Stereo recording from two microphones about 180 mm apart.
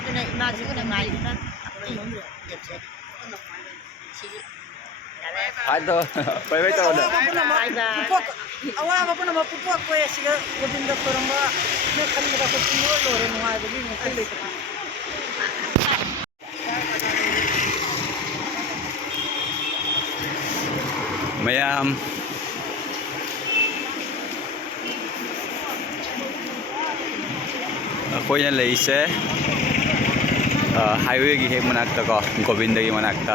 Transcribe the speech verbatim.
Kena imagine kena main na. Ako yung jab se. Ayo, bye bye to. Bye bye. Awa ako na mapupo ko eh siga Govinda Poramba. May kanila ko tumo lore mo ay bili mo kay lito. Mayam. Ako yan leise. Highway gi hek manakta ko Govinda gi manakta.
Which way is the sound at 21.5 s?
10° right (ahead or behind).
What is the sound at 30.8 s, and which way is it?
Speech, 10° right (ahead or behind).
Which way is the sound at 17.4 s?
45° left (ahead or behind).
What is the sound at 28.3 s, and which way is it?
Speech, 5° right (ahead or behind).